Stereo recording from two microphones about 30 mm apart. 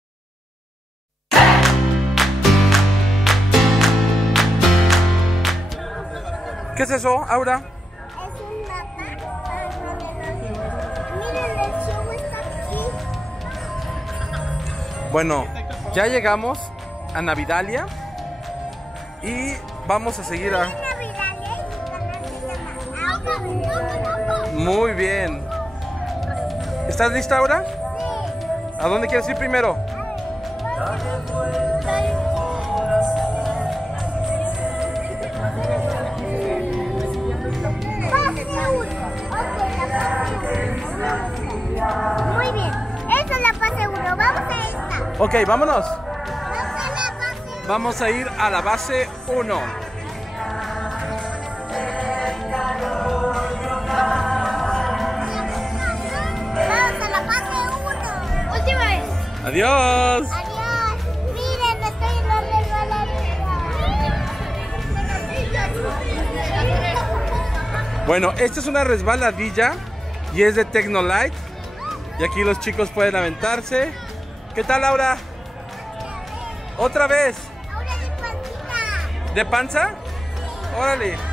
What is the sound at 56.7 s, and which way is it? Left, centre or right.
Children playing, right.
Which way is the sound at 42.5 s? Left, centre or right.
Left.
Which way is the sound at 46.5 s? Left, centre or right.
Right.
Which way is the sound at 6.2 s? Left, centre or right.
Centre.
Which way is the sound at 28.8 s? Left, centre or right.
Centre.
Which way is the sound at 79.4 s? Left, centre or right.
Centre.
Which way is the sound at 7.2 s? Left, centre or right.
Centre.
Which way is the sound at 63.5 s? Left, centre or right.
Centre.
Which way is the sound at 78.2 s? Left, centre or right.
Right.